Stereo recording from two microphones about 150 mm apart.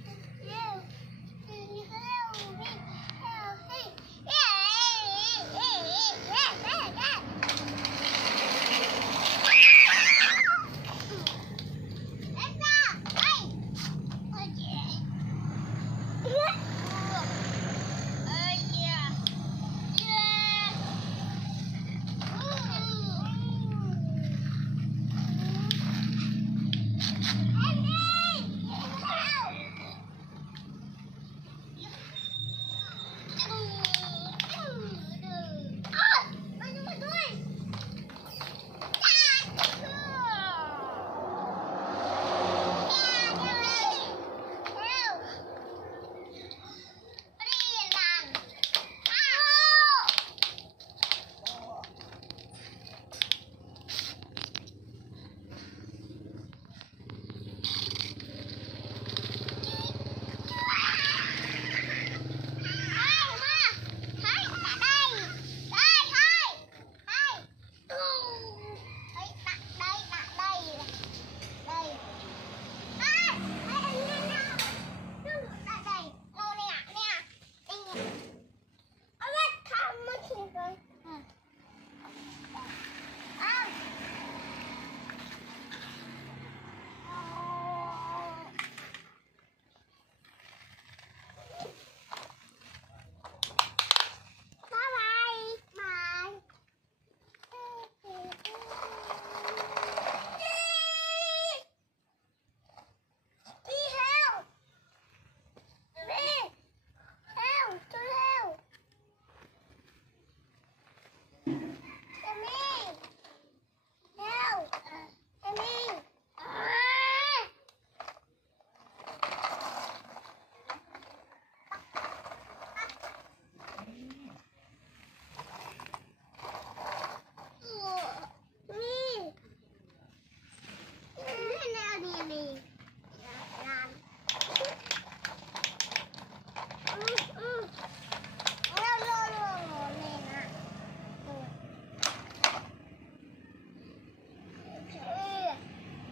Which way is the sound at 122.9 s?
15° left (ahead or behind).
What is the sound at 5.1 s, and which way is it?
Music, 5° left (ahead or behind).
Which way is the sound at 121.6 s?
10° left (ahead or behind).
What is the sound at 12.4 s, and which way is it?
Children playing, 10° left (ahead or behind).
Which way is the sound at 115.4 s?
15° left (ahead or behind).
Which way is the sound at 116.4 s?
5° right (ahead or behind).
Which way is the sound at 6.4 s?
5° left (ahead or behind).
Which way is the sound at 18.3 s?
10° left (ahead or behind).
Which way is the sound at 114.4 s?
15° left (ahead or behind).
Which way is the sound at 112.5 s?
20° left (ahead or behind).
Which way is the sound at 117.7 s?
25° left (ahead or behind).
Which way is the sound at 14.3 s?
15° left (ahead or behind).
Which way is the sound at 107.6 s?
40° left (ahead or behind).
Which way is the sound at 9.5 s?
5° left (ahead or behind).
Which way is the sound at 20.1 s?
20° left (ahead or behind).